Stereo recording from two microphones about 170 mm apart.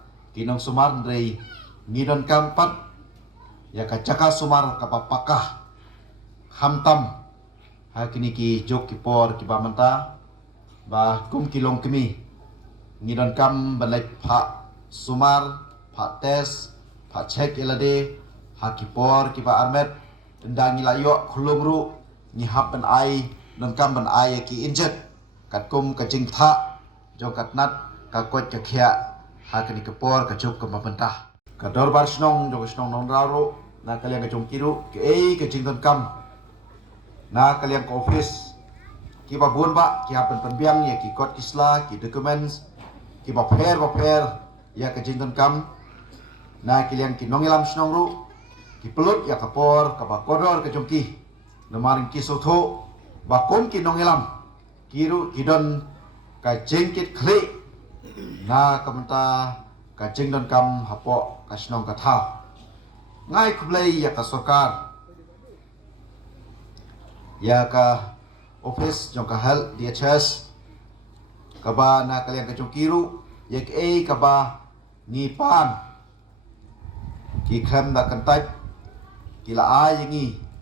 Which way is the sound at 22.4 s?
60° left (ahead or behind).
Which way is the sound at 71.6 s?
30° left (ahead or behind).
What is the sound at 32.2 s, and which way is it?
Speech, 35° left (ahead or behind).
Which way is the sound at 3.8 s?
60° left (ahead or behind).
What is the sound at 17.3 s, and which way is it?
Speech, 30° left (ahead or behind).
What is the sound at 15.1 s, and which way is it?
Speech, 30° left (ahead or behind).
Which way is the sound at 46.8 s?
30° left (ahead or behind).